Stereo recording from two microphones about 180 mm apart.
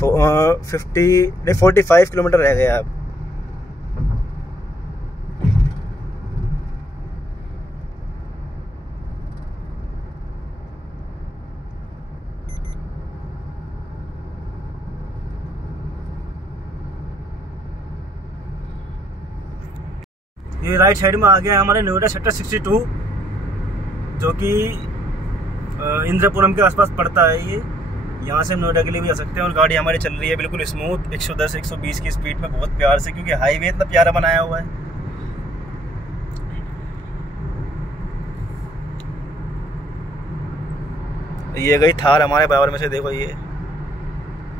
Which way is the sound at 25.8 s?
15° right (ahead or behind).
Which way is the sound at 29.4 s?
5° left (ahead or behind).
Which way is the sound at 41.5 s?
15° left (ahead or behind).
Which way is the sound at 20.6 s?
20° right (ahead or behind).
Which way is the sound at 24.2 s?
15° right (ahead or behind).